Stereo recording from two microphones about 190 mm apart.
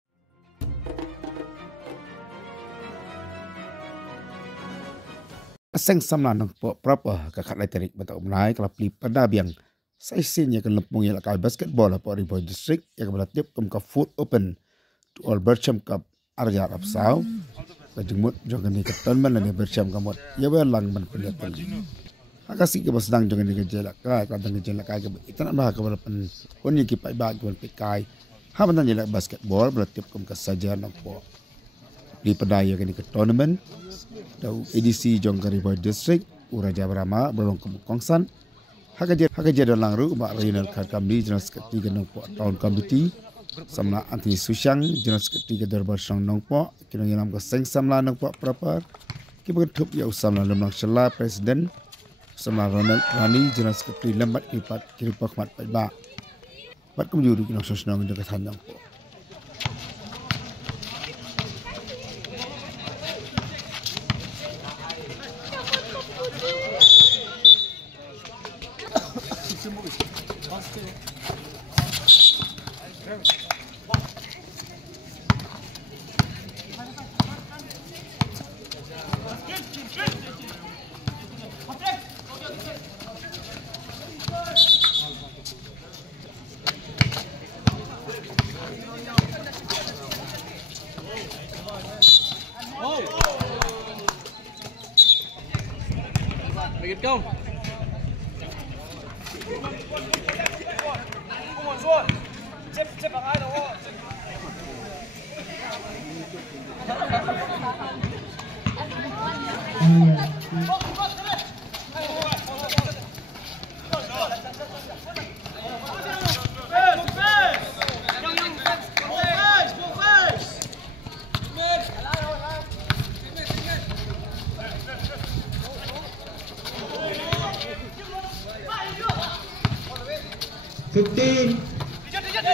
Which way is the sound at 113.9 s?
Centre (ahead or behind).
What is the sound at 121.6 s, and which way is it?
Basketball bounce, 30° right (ahead or behind).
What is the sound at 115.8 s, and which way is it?
Basketball bounce, 5° left (ahead or behind).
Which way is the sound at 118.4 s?
10° right (ahead or behind).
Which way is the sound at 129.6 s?
5° right (ahead or behind).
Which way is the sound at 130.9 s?
65° right (ahead or behind).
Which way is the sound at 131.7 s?
5° right (ahead or behind).